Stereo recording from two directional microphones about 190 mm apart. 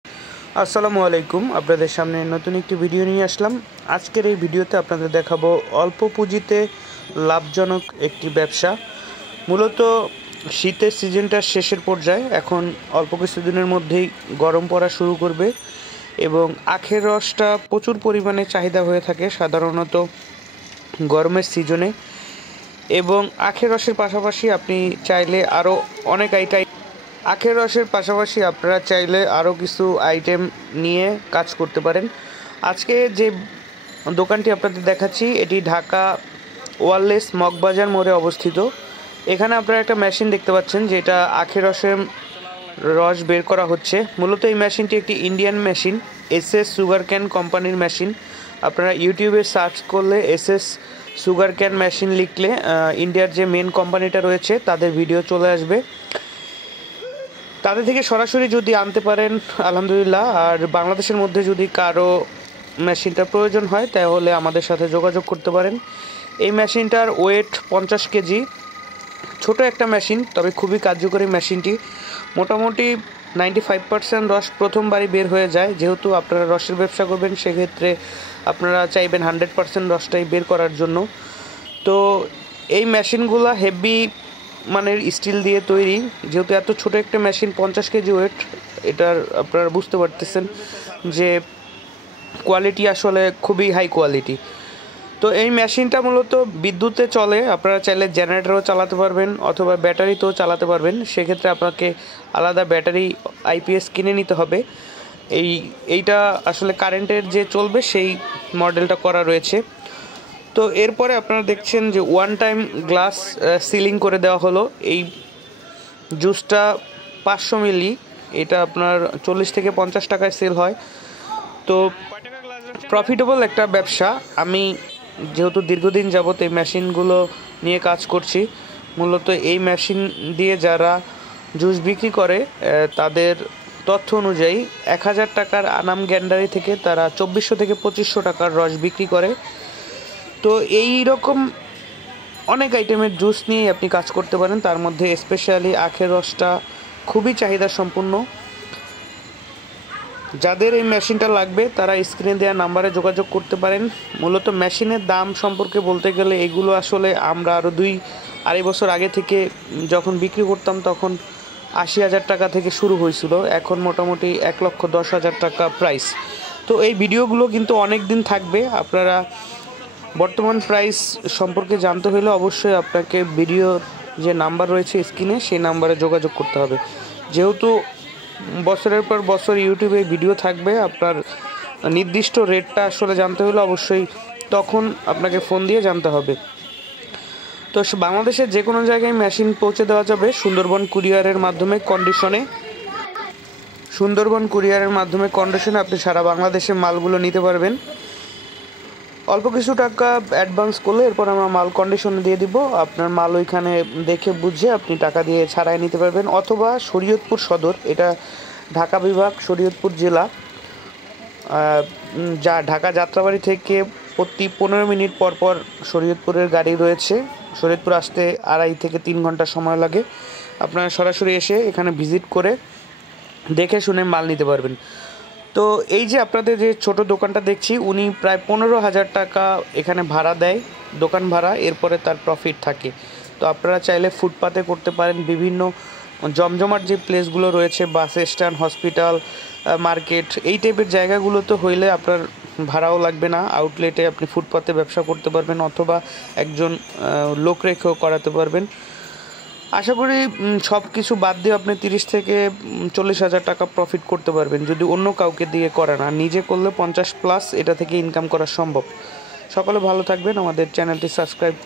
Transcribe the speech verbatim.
আসসালামু আলাইকুম, আপনাদের সামনে নতুন একটি ভিডিও নিয়ে আসলাম। আজকের এই ভিডিওতে আপনাদের দেখাবো অল্প পুঁজিতে লাভজনক একটি ব্যবসা। মূলত শীতের সিজনটার শেষের পর্যায়ে, এখন অল্প কিছুদিনের মধ্যেই গরম পড়া শুরু করবে এবং আখের রসটা প্রচুর পরিমাণে চাহিদা হয়ে থাকে সাধারণত গরমের সিজনে। এবং আখের রসের পাশাপাশি আপনি চাইলে আরও অনেক আইটেম আখের রসের পাশাপাশি আপনারা চাইলে আরও কিছু আইটেম নিয়ে কাজ করতে পারেন। আজকে যে দোকানটি আপনাদের দেখাচ্ছি এটি ঢাকা ওয়ারলেস মগবাজার মোড়ে অবস্থিত। এখানে আপনারা একটা মেশিন দেখতে পাচ্ছেন যেটা আখের রসের রস বের করা হচ্ছে। মূলত এই মেশিনটি একটি Indian machine, S S sugar cane কোম্পানির মেশিন। আপনারা ইউটিউবে সার্চ করলে S S sugar cane machine লিখলে ইন্ডিয়ার যে মেন কোম্পানিটা রয়েছে তাদের ভিডিও চলে আসবে। তাদের থেকে সরাসরি যদি আনতে পারেন আলহামদুলিল্লাহ, আর বাংলাদেশের মধ্যে যদি কারো মেশিনটা প্রয়োজন হয় তাহলে আমাদের সাথে যোগাযোগ করতে পারেন। এই মেশিনটার ওয়েট পঞ্চাশ কেজি, ছোট একটা মেশিন, তবে খুবই কার্যকরী মেশিনটি। মোটামুটি নাইনটি ফাইভ পার্সেন্ট রস প্রথমবারই বের হয়ে যায়। যেহেতু আপনারা রসের ব্যবসা করবেন সেক্ষেত্রে আপনারা চাইবেন হান্ড্রেড পার্সেন্ট রসটাই বের করার জন্য। তো এই মেশিনগুলো হেভি মানের স্টিল দিয়ে তৈরি। যেহেতু এত ছোট একটা মেশিন, পঞ্চাশ কেজি ওয়েট, এটার আপনারা বুঝতে পারতেছেন যে কোয়ালিটি আসলে খুবই হাই কোয়ালিটি। তো এই মেশিনটা মূলত বিদ্যুতে চলে। আপনারা চাইলে জেনারেটরও চালাতে পারবেন অথবা ব্যাটারিতেও চালাতে পারবেন। সেক্ষেত্রে আপনাকে আলাদা ব্যাটারি আইপিএস কিনে নিতে হবে। এই এইটা আসলে কারেন্টের যে চলবে সেই মডেলটা করা রয়েছে। তো এরপরে আপনারা দেখছেন যে ওয়ান টাইম গ্লাস সিলিং করে দেওয়া হলো। এই জুসটা পাঁচশো মিলি, এটা আপনার চল্লিশ থেকে পঞ্চাশ টাকায় সেল হয়। তো প্রফিটেবল একটা ব্যবসা। আমি যেহেতু দীর্ঘদিন যাবত এই মেশিনগুলো নিয়ে কাজ করছি, মূলত এই মেশিন দিয়ে যারা জুস বিক্রি করে তাদের তথ্য অনুযায়ী এক হাজার টাকার আনাম গ্যান্ডারি থেকে তারা চব্বিশশো থেকে পঁচিশশো টাকার রস বিক্রি করে। তো এই রকম অনেক আইটেমের জুস নিয়ে আপনি কাজ করতে পারেন। তার মধ্যে স্পেশালি আখের রসটা খুবই চাহিদা সম্পন্ন। যাদের এই মেশিনটা লাগবে তারা স্ক্রিনে দেওয়া নাম্বারে যোগাযোগ করতে পারেন। মূলত মেশিনের দাম সম্পর্কে বলতে গেলে এগুলো আসলে আমরা আরও দুই আড়াই বছর আগে থেকে যখন বিক্রি করতাম তখন আশি হাজার টাকা থেকে শুরু হয়েছিল, এখন মোটামুটি এক লক্ষ দশ হাজার টাকা প্রাইস। তো এই ভিডিওগুলো কিন্তু অনেক দিন থাকবে। আপনারা বর্তমান প্রাইস সম্পর্কে জানতে হলে অবশ্যই আপনাকে ভিডিও যে নাম্বার রয়েছে স্ক্রিনে সেই নাম্বারে যোগাযোগ করতে হবে। যেহেতু বছরের পর বছর ইউটিউবে ভিডিও থাকবে, আপনার নির্দিষ্ট রেটটা আসলে জানতে হলে অবশ্যই তখন আপনাকে ফোন দিয়ে জানতে হবে। তো বাংলাদেশের যে কোনো জায়গায় মেশিন পৌঁছে দেওয়া যাবে সুন্দরবন কুরিয়ারের মাধ্যমে কন্ডিশনে সুন্দরবন কুরিয়ারের মাধ্যমে কন্ডিশনে আপনি সারা বাংলাদেশে মালগুলো নিতে পারবেন। অল্প কিছু টাকা অ্যাডভান্স করলে এরপর আমরা মাল কন্ডিশনে দিয়ে দিব। আপনার মাল ওইখানে দেখে বুঝে আপনি টাকা দিয়ে ছাড়াই নিতে পারবেন। অথবা শরীয়তপুর সদর, এটা ঢাকা বিভাগ শরীয়তপুর জেলা, যা ঢাকা যাত্রাবাড়ি থেকে প্রতি পনেরো মিনিট পর পর শরীয়তপুরের গাড়ি রয়েছে। শরীয়তপুর আসতে আড়াই থেকে তিন ঘন্টা সময় লাগে। আপনারা সরাসরি এসে এখানে ভিজিট করে দেখে শুনে মাল নিতে পারবেন। তো এই যে আপনাদের যে ছোট দোকানটা দেখছি, উনি প্রায় পনেরো হাজার টাকা এখানে ভাড়া দেয়, দোকান ভাড়া, এরপরে তার প্রফিট থাকে। তো আপনারা চাইলে ফুটপাতে করতে পারেন। বিভিন্ন জমজমাট যে প্লেসগুলো রয়েছে, বাস স্ট্যান্ড, হসপিটাল, মার্কেট, এই টাইপের জায়গাগুলোতে হইলে আপনার ভাড়াও লাগবে না। আউটলেটে আপনি ফুটপাতে ব্যবসা করতে পারবেন অথবা একজন লোক রেখেও করাতে পারবেন। আশা করি সব কিছু বাদ দিয়ে আপনি তিরিশ থেকে চল্লিশ হাজার টাকা প্রফিট করতে পারবেন যদি অন্য কাউকে দিয়ে করেন। আর নিজে করলে পঞ্চাশ প্লাস এটা থেকে ইনকাম করা সম্ভব। সকলে ভালো থাকবেন, আমাদের চ্যানেলটি সাবস্ক্রাইব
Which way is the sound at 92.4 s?
25° right (ahead or behind).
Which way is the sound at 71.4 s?
30° right (ahead or behind).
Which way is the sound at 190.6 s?
25° right (ahead or behind).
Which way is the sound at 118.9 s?
30° right (ahead or behind).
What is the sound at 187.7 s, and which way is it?
Speech, 25° right (ahead or behind).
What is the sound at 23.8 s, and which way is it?
Speech, 30° right (ahead or behind).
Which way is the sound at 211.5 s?
20° right (ahead or behind).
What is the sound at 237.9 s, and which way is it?
A man's voice, 25° right (ahead or behind).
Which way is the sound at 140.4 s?
35° right (ahead or behind).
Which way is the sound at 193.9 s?
25° right (ahead or behind).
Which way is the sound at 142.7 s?
25° right (ahead or behind).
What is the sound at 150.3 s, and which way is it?
A man's voice, 30° right (ahead or behind).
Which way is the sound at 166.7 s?
30° right (ahead or behind).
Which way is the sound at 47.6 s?
25° right (ahead or behind).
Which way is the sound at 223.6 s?
25° right (ahead or behind).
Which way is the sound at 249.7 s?
25° right (ahead or behind).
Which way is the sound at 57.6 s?
30° right (ahead or behind).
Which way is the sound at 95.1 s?
25° right (ahead or behind).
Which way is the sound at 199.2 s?
25° right (ahead or behind).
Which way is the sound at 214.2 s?
25° right (ahead or behind).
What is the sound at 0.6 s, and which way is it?
Speech, 20° right (ahead or behind).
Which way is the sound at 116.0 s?
25° right (ahead or behind).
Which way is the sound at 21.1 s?
25° right (ahead or behind).